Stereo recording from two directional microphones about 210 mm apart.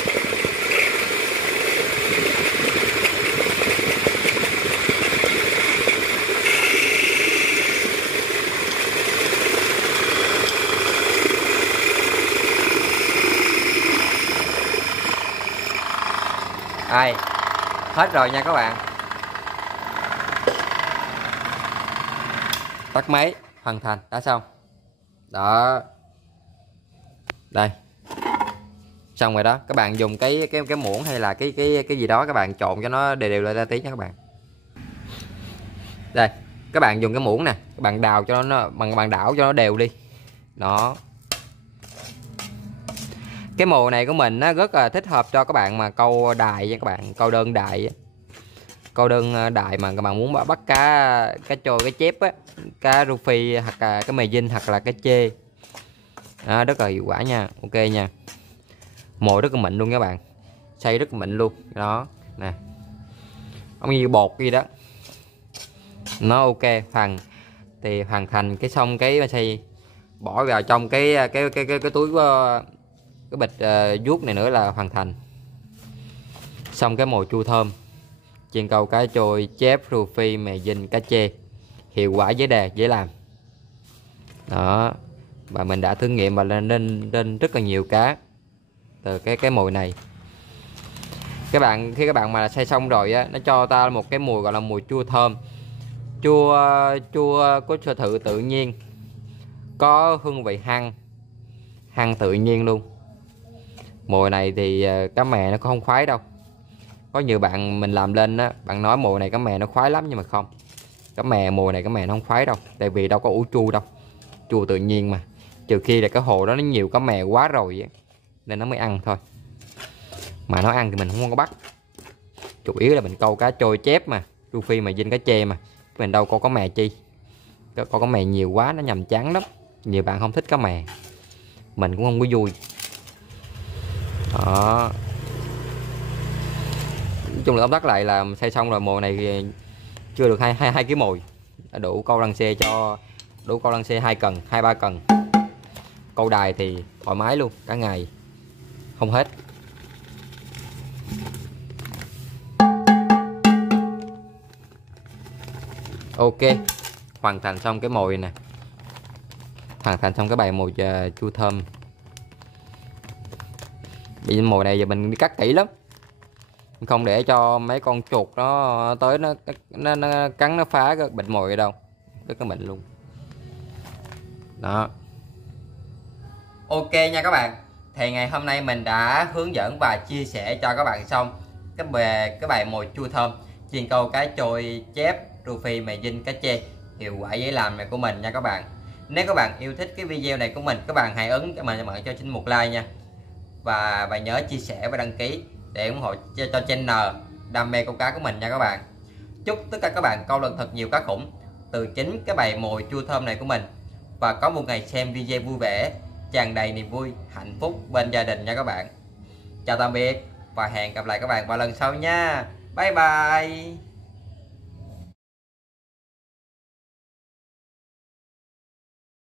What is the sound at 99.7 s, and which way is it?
Speech, 35° right (ahead or behind).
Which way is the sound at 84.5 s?
40° right (ahead or behind).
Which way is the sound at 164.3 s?
40° right (ahead or behind).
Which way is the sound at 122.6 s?
45° right (ahead or behind).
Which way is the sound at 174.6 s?
Centre (ahead or behind).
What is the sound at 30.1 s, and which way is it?
Speech, 20° right (ahead or behind).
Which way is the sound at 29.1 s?
40° right (ahead or behind).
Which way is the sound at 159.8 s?
35° right (ahead or behind).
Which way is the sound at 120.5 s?
40° right (ahead or behind).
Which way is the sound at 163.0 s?
10° right (ahead or behind).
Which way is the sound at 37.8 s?
35° right (ahead or behind).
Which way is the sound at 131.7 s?
40° right (ahead or behind).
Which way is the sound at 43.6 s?
45° right (ahead or behind).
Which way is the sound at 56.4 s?
45° right (ahead or behind).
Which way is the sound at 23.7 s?
20° right (ahead or behind).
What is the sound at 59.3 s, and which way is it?
Speech, 50° right (ahead or behind).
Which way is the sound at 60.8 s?
25° right (ahead or behind).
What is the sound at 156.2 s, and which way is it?
Speech, 35° right (ahead or behind).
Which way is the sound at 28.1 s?
5° right (ahead or behind).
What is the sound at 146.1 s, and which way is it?
Speech, 35° right (ahead or behind).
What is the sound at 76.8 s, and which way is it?
Speech, 35° right (ahead or behind).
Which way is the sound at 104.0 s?
40° right (ahead or behind).